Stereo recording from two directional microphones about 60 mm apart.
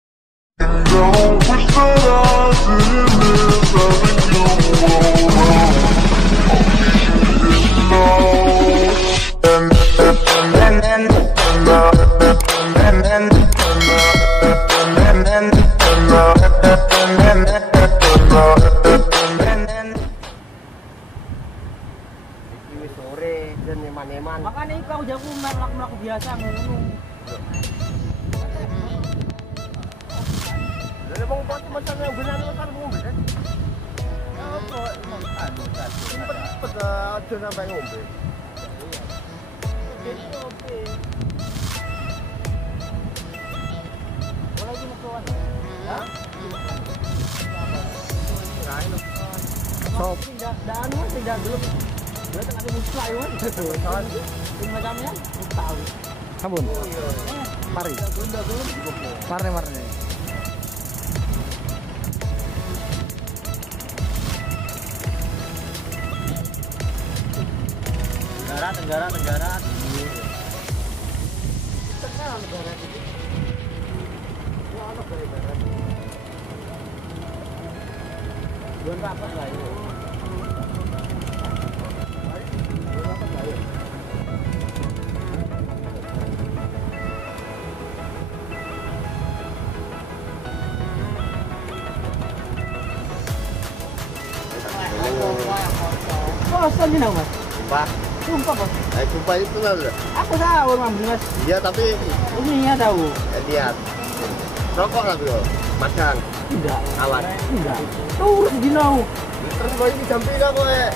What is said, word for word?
And don't wish that I didn't miss having you around. And and and and sore dan eman-eman. Makanya kau jago melaku-melaku biasa ngono. Lah wong pati macam yang benar kan ngombe kan. Apa makan makan. Cepet-cepet aja sampai ngombe. Iya. Oke, oke. Boleh di mukawan. Ya? Kain. Sop tidak anu tidak belum. Dia tak ada muslah ya kan? Kawan ini macamnya tahu. Sabun. Mari. Marne-marne. Negara, negara, negara. Tengah negara ini. Ya ada negara. Belum apa lah ini. Kosong ini mas? Sumpah. Sumpah bos? Eh sumpah itu lah. Aku tahu mas. Iya tapi ini ya tahu. Eh, lihat. Rokok lah bro. Macam. Tidak. Awan. Tidak. Terus gini. Terus bayi di samping apa eh?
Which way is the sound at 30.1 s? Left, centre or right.
Centre.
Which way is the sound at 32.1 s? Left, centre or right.
Centre.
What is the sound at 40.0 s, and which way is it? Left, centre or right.
Honk, centre.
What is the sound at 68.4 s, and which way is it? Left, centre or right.
Speech, centre.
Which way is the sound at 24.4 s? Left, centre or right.
Centre.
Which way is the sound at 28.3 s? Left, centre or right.
Centre.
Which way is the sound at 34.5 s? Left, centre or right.
Centre.